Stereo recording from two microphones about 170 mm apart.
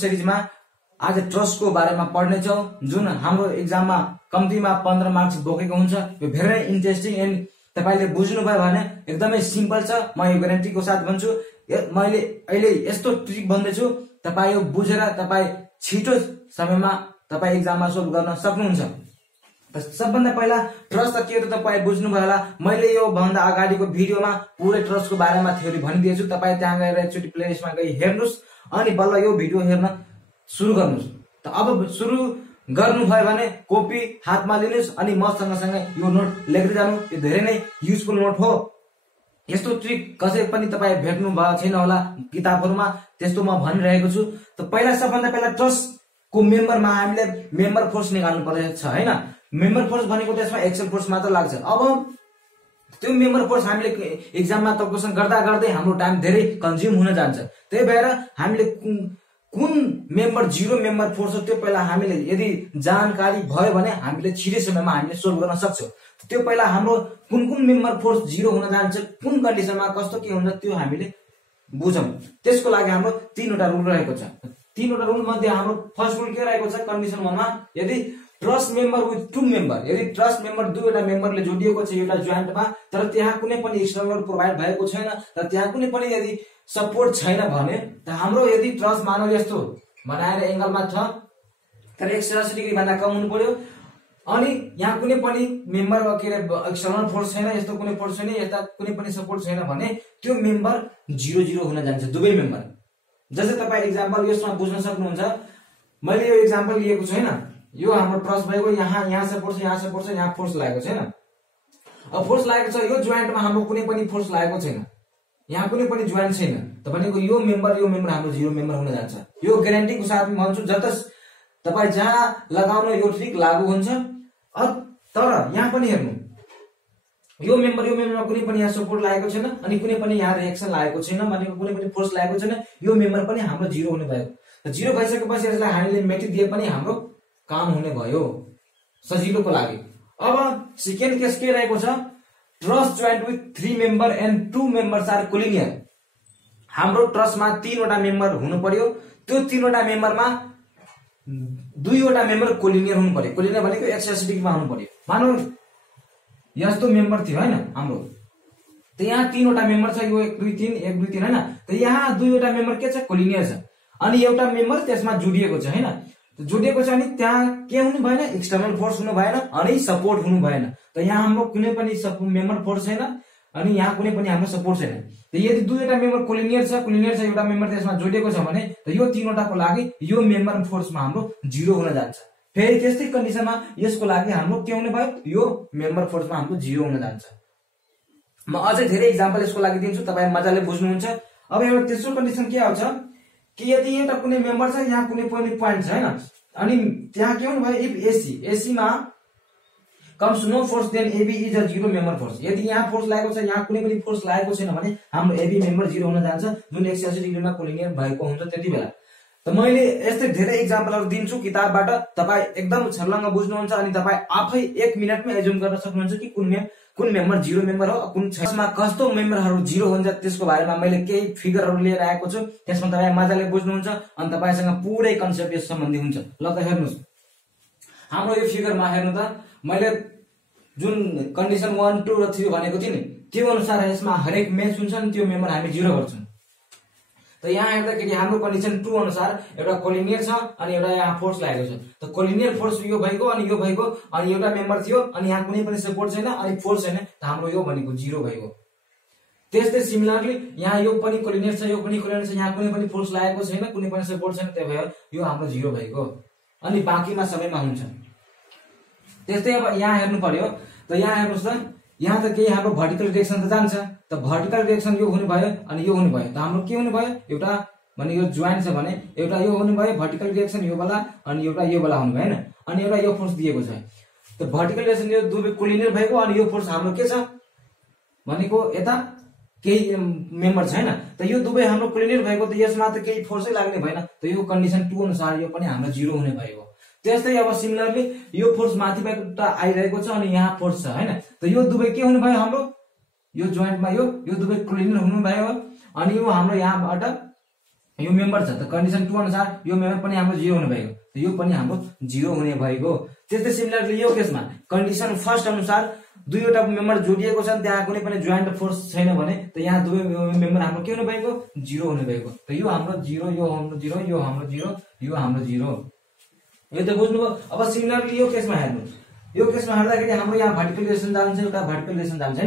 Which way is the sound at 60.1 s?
Centre (ahead or behind).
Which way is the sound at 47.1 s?
15° left (ahead or behind).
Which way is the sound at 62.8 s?
10° left (ahead or behind).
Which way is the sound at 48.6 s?
Centre (ahead or behind).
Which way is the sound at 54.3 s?
Centre (ahead or behind).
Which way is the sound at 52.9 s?
20° left (ahead or behind).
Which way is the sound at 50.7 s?
20° left (ahead or behind).